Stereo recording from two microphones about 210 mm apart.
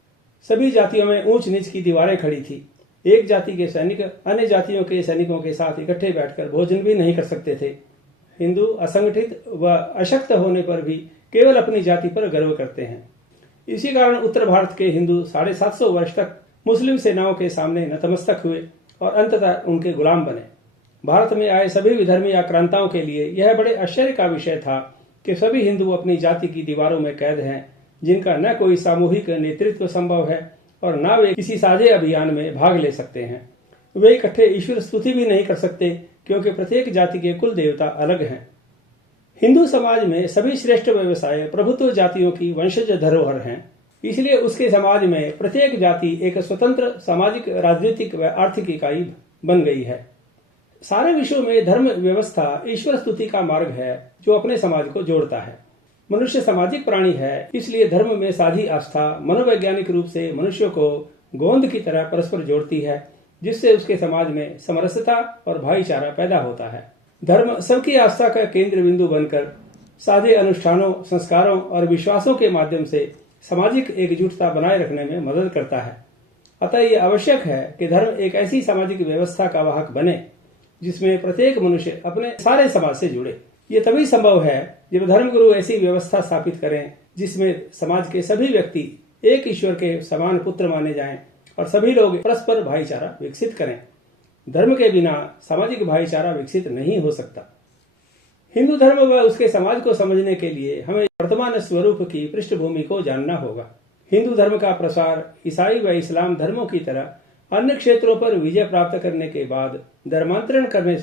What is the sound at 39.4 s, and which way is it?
Speech, 40° left (ahead or behind).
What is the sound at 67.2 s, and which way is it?
Speech, 40° left (ahead or behind).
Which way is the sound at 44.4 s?
40° left (ahead or behind).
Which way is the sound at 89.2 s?
40° left (ahead or behind).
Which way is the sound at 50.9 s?
40° left (ahead or behind).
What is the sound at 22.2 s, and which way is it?
Speech, 40° left (ahead or behind).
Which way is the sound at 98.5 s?
40° left (ahead or behind).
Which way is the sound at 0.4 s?
40° left (ahead or behind).